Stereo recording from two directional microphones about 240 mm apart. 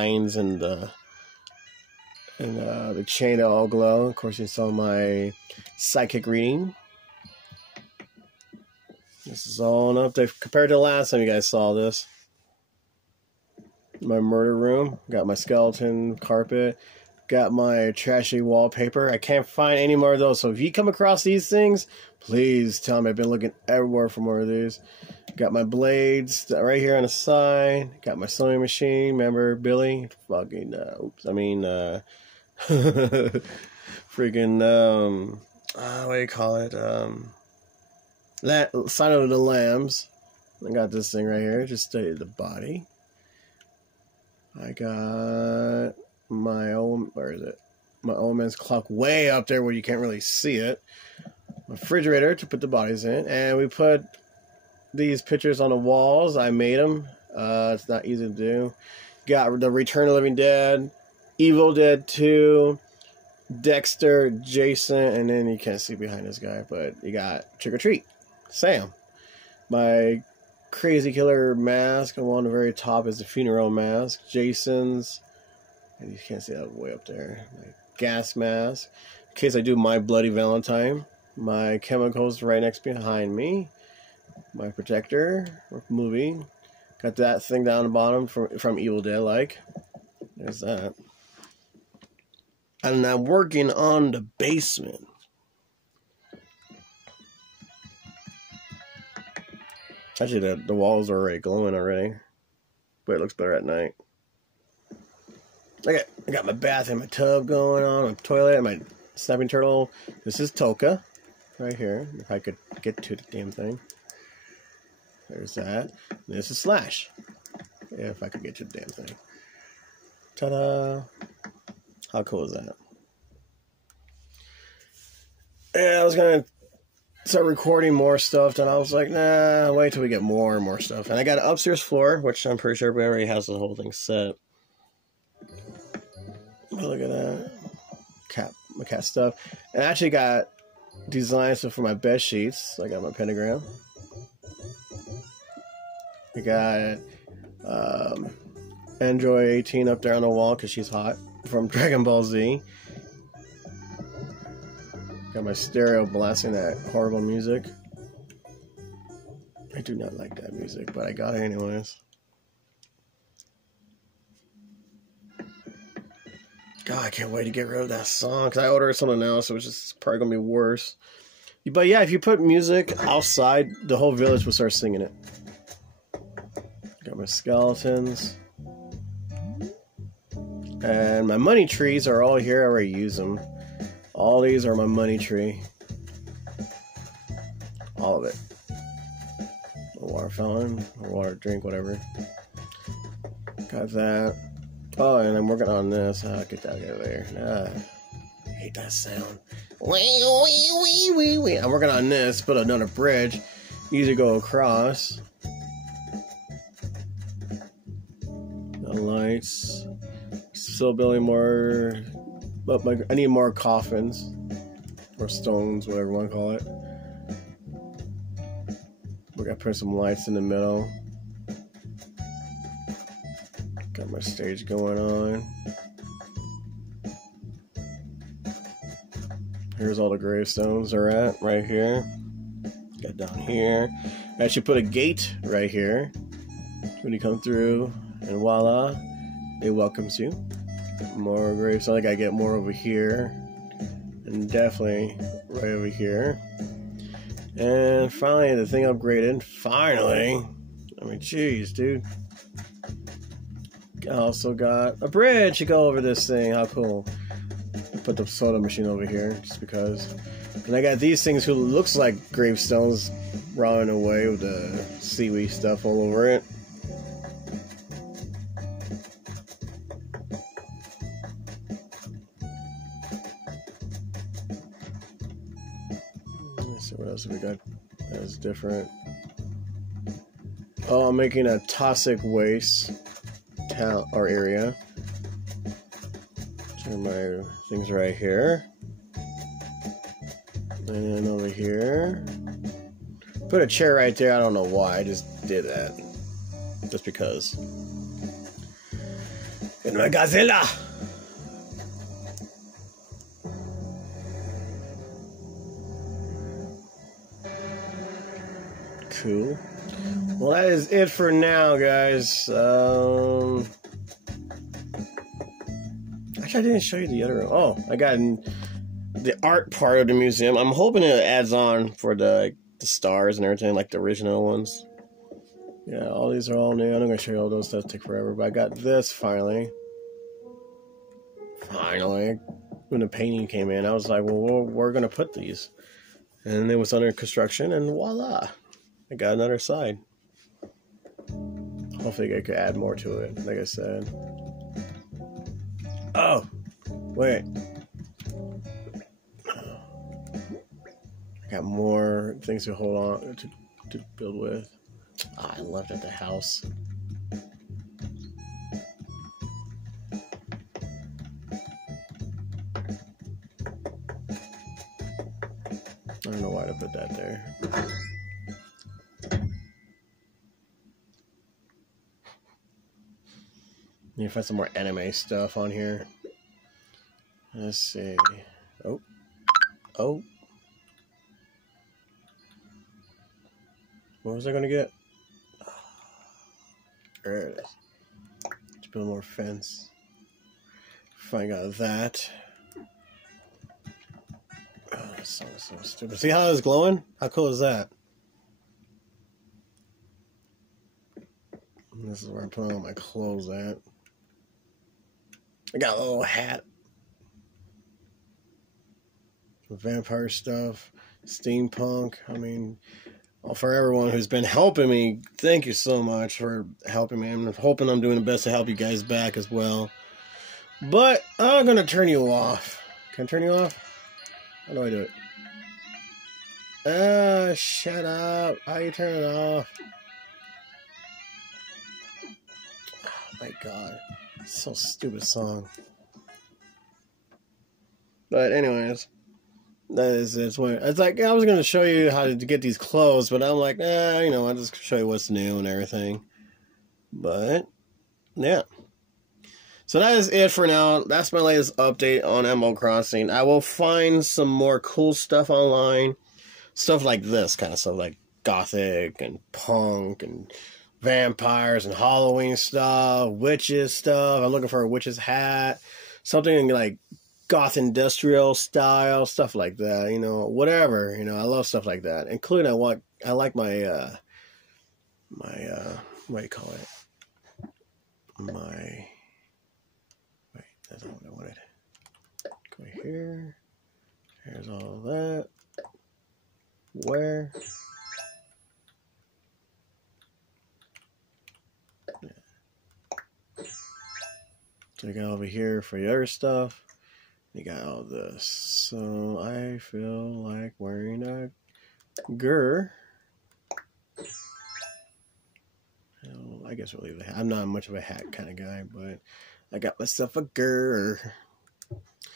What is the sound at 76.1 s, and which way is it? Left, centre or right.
Speech, right.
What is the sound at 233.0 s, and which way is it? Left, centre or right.
Speech, right.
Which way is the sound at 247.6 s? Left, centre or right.
Right.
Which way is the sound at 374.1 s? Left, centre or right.
Right.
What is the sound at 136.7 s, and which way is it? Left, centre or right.
Speech, right.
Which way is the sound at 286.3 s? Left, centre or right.
Right.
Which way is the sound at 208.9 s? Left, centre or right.
Right.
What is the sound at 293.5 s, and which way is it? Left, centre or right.
Speech, right.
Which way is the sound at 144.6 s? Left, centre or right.
Right.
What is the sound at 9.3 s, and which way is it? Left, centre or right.
Speech, right.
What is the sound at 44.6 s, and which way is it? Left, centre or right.
Speech, right.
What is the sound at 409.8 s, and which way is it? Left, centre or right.
Speech, right.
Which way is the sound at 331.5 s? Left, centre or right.
Right.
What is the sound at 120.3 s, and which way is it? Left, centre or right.
Speech, right.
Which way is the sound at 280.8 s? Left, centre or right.
Right.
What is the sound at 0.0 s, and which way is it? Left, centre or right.
Speech, right.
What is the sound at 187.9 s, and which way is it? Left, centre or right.
Music, right.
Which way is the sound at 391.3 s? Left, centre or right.
Right.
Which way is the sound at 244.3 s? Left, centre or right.
Right.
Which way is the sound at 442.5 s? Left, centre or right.
Right.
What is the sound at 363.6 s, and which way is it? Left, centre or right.
Music, right.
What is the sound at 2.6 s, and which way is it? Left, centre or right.
Speech, right.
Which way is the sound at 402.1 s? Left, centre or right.
Right.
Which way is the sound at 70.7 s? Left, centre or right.
Right.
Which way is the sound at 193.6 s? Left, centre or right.
Right.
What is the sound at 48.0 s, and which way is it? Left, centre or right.
Speech, right.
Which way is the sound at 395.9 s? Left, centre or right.
Right.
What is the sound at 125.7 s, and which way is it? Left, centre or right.
Speech, right.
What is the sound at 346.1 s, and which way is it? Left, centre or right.
Speech, right.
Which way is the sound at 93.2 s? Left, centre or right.
Right.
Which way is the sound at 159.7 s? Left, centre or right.
Right.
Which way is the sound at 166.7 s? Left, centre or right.
Right.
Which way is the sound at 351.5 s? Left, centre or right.
Right.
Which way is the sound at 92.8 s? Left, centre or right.
Right.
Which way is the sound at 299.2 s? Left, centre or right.
Right.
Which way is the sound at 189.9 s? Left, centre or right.
Right.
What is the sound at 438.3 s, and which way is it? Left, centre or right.
Speech, right.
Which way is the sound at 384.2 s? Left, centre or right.
Right.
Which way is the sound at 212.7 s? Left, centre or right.
Right.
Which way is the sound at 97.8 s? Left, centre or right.
Right.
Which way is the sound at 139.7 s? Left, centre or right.
Right.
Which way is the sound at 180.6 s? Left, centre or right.
Right.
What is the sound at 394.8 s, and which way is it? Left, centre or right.
Music, right.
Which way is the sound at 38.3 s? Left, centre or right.
Right.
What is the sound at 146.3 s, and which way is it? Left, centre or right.
Speech, right.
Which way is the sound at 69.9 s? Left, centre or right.
Right.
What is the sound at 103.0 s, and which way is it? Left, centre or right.
Speech, right.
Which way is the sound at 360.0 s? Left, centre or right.
Right.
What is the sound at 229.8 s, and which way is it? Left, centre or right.
Speech, right.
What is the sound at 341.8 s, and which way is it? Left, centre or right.
Speech, right.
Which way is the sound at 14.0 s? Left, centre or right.
Right.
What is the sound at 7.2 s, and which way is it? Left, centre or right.
Music, right.